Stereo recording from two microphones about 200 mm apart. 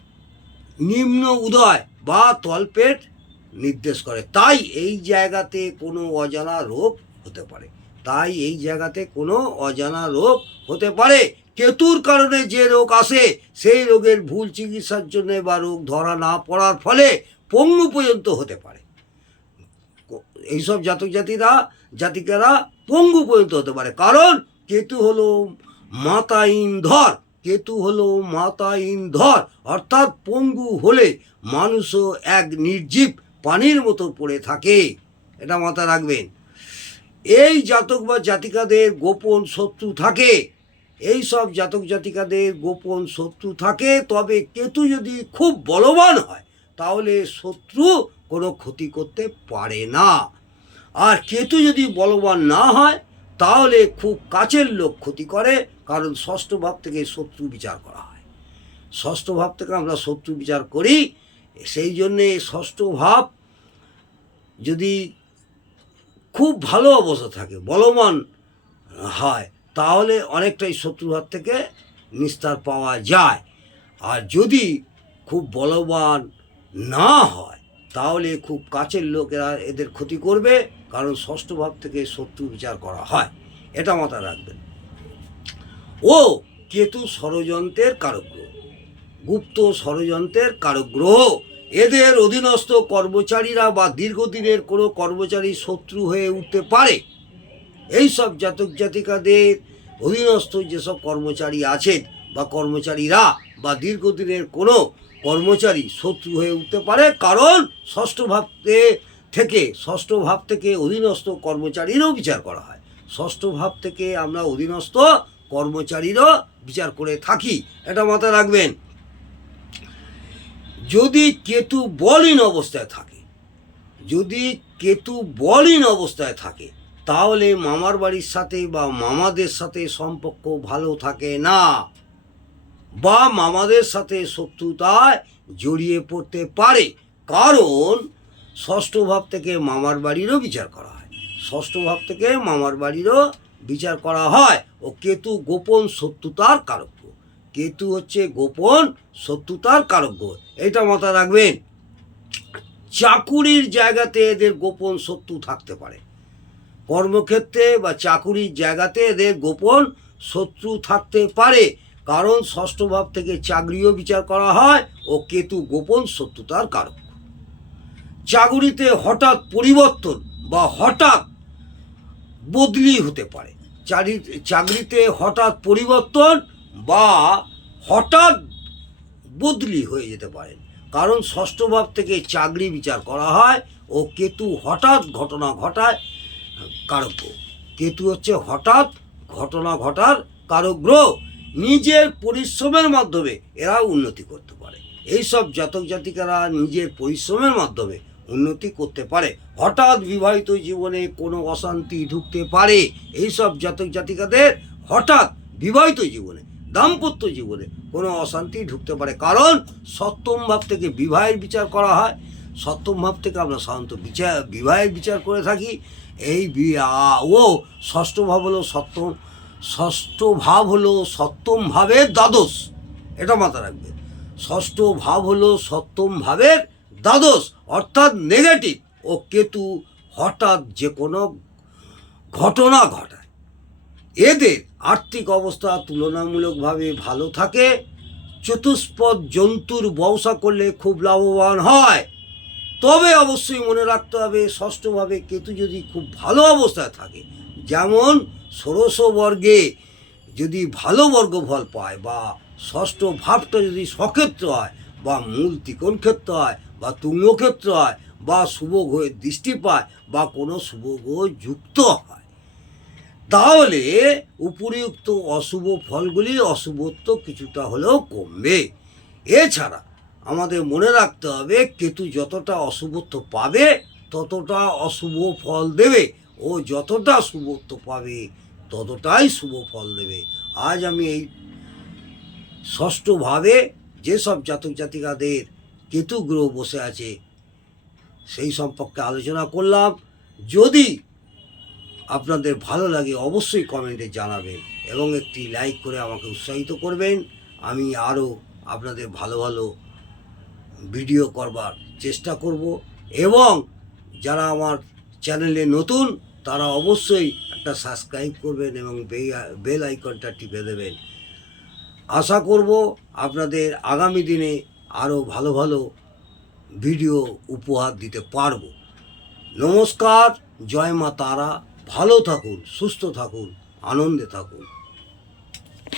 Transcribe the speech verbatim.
নিম্ন উদয় বা তলপেট নির্দেশ করে। তাই এই জায়গাতে কোনো অজানা রোগ হতে পারে তাই এই জায়গাতে কোনো অজানা রোগ হতে পারে কেতুর কারণে যে রোগ আসে সেই রোগের ভুল চিকিৎসার জন্য বা রোগ ধরা না পড়ার ফলে পঙ্গু পর্যন্ত হতে পারে। এইসব জাতক জাতিরা জাতিকারা পঙ্গু পর্যন্ত হতে পারে, কারণ কেতু হলো মাতা ইন্ধর কেতু হলো মাতা ইন্ধর অর্থাৎ পঙ্গু হলে মানুষও এক নির্জীব পানির মতো পড়ে থাকে, এটা মাথায় রাখবেন। এই জাতক বা জাতিকাদের গোপন শত্রু থাকে এই সব জাতক জাতিকাদের গোপন শত্রু থাকে তবে কেতু যদি খুব বলবান হয় তাহলে শত্রু কোনো ক্ষতি করতে পারে না, আর কেতু যদি বলবান না হয় তাহলে খুব কাছের লোক ক্ষতি করে, কারণ ষষ্ঠ ভাব থেকে শত্রু বিচার করা হয়। ষষ্ঠ ভাব থেকে আমরা শত্রু বিচার করি, সেই জন্যে ষষ্ঠ ভাব যদি খুব ভালো অবস্থা থাকে বলবান হয় তাহলে অনেকটাই শত্রুর হাত থেকে নিস্তার পাওয়া যায়, আর যদি খুব বলবান না হয় তাহলে খুব কাছের লোকেরা এদের ক্ষতি করবে, কারণ ষষ্ঠ ভাব থেকে শত্রু বিচার করা হয়, এটা মাথায় রাখবেন। ও কেতু ষড়যন্ত্রের কারক গ্রহ, গুপ্ত ষড়যন্ত্রের কারক গ্রহ। এদের অধীনস্থ কর্মচারীরা বা দীর্ঘদিনের কোনো কর্মচারী শত্রু হয়ে উঠতে পারে। এই সব জাতক জাতিকাদের অধীনস্থ যেসব কর্মচারী আছেন বা কর্মচারীরা বা দীর্ঘদিনের কোনো কর্মচারী শত্রু হয়ে উঠতে পারে, কারণ ষষ্ঠ ভাব থেকে ষষ্ঠ ভাব থেকে অধীনস্থ কর্মচারীরও বিচার করা হয়। ষষ্ঠ ভাব থেকে আমরা অধীনস্থ কর্মচারীরও বিচার করে থাকি, এটা মাথায় রাখবেন। যদি কেতু বলহীন অবস্থায় থাকে যদি কেতু বলহীন অবস্থায় থাকে তাহলে মামার বাড়ির সাথে বা মামাদের সাথে সম্পর্ক ভালো থাকে না, বা মামাদের সাথে শত্রুতায় জড়িয়ে পড়তে পারে, কারণ ষষ্ঠ ভাব থেকে মামার বাড়িরও বিচার করা হয় ষষ্ঠ ভাব থেকে মামার বাড়িরও বিচার করা হয় ও কেতু গোপন শত্রুতার কারক। কেতু হচ্ছে গোপন শত্রুতার কারক, এটা মাথায় রাখবেন। চাকুরির জায়গাতে এদের গোপন শত্রু থাকতে পারে, কর্মক্ষেত্রে বা চাকুরির জায়গাতে এদের গোপন শত্রু থাকতে পারে, কারণ ষষ্ঠ ভাব থেকে চাকরিও বিচার করা হয় ও কেতু গোপন শত্রুতার কারক। চাকুরিতে হঠাৎ পরিবর্তন বা হঠাৎ বদলি হতে পারে। চাকরি চাকরিতে হঠাৎ পরিবর্তন বা হঠাৎ বদলি হয়ে যেতে পারেন, কারণ ষষ্ঠ ভাব থেকে চাকরি বিচার করা হয় ও কেতু হঠাৎ ঘটনা ঘটায় কারক। কেতু হচ্ছে হঠাৎ ঘটনা ঘটার কারক গ্রহ। নিজের পরিশ্রমের মাধ্যমে এরা উন্নতি করতে পারে। এইসব জাতক জাতিকারা নিজের পরিশ্রমের মাধ্যমে উন্নতি করতে পারে। হঠাৎ বিবাহিত জীবনে কোনো অশান্তি ঢুকতে পারে। এইসব জাতক জাতিকাদের হঠাৎ বিবাহিত জীবনে, দাম্পত্য জীবনে কোনো অশান্তি ঢুকতে পারে, কারণ সপ্তম ভাব থেকে বিবাহের বিচার করা হয়। সপ্তম ভাব থেকে আমরা সাধারণত বিচার বিবাহের বিচার করে থাকি। এই ও ষষ্ঠ ভাব হলো সপ্তম ষষ্ঠ ভাব হলো সপ্তম ভাবের দ্বাদশ, এটা মাথা রাখবে। ষষ্ঠ ভাব হলো সপ্তম ভাবের দ্বাদশ অর্থাৎ নেগেটিভ, ও কেতু হঠাৎ যে কোনো ঘটনা ঘটায়। এদের আর্থিক অবস্থা তুলনামূলকভাবে ভালো থাকে। চতুষ্পদ জন্তুর ব্যবসা করলে খুব লাভবান হয়। তবে অবশ্যই মনে রাখতে হবে, ষষ্ঠভাবে কেতু যদি খুব ভালো অবস্থায় থাকে, যেমন ষোড়শ বর্গে যদি ভালো বর্গফল পায়, বা ষষ্ঠ ভাবটা যদি সক্ষেত্র হয়, বা মূল ত্রিকোণ ক্ষেত্র হয়, বা তুঙ্গক্ষেত্র হয়, বা শুভ গ্রহের দৃষ্টি পায়, বা কোনো শুভ গ্রহ যুক্ত হয়, তাহলে উপরিউক্ত অশুভ ফলগুলি অশুভত্ব কিছুটা হলেও কমবে। এছাড়া আমাদের মনে রাখতে হবে, কেতু যতটা অশুভত্ব পাবে ততটা অশুভ ফল দেবে, ও যতটা শুভত্ব পাবে ততটাই শুভ ফল দেবে। আজ আমি এই ষষ্ঠভাবে যেসব জাতক জাতিকাদের কেতু গ্রহ বসে আছে সেই সম্পর্কে আলোচনা করলাম। যদি আপনাদের ভালো লাগে অবশ্যই কমেন্টে জানাবেন এবং একটি লাইক করে আমাকে উৎসাহিত করবেন। আমি আরও আপনাদের ভালো ভালো ভিডিও করবার চেষ্টা করব, এবং যারা আমার চ্যানেলে নতুন তারা অবশ্যই একটা সাবস্ক্রাইব করবেন এবং বেল আইকনটা টিপে দেবেন। আশা করব আপনাদের আগামী দিনে আরও ভালো ভালো ভিডিও উপহার দিতে পারব। নমস্কার, জয় মা তারা। ভালো থাকুন, সুস্থ থাকুন, আনন্দে থাকুন।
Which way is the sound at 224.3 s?
Centre (ahead or behind).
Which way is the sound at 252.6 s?
Centre (ahead or behind).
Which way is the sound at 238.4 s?
Centre (ahead or behind).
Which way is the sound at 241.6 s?
Centre (ahead or behind).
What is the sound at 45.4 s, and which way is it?
Speech, 35° left (ahead or behind).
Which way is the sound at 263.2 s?
Centre (ahead or behind).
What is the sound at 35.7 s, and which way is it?
Speech, centre (ahead or behind).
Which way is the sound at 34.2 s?
35° left (ahead or behind).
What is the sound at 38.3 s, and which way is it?
Speech, 35° left (ahead or behind).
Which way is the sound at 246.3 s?
Centre (ahead or behind).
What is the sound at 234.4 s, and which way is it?
Speech, centre (ahead or behind).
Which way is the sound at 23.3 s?
Centre (ahead or behind).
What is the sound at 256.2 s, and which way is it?
Speech, centre (ahead or behind).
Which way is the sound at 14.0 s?
Centre (ahead or behind).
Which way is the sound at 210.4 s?
Centre (ahead or behind).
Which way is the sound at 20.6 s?
Centre (ahead or behind).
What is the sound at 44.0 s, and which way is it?
Speech, centre (ahead or behind).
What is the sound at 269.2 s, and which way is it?
Speech, centre (ahead or behind).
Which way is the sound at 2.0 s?
Centre (ahead or behind).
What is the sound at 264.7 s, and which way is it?
Speech, centre (ahead or behind).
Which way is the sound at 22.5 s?
Centre (ahead or behind).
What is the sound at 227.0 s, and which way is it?
A man's voice, centre (ahead or behind).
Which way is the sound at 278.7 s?
Centre (ahead or behind).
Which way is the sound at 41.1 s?
Centre (ahead or behind).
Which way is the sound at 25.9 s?
Centre (ahead or behind).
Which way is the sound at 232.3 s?
Centre (ahead or behind).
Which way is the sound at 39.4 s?
Centre (ahead or behind).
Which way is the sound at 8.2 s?
Centre (ahead or behind).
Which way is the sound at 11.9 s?
35° left (ahead or behind).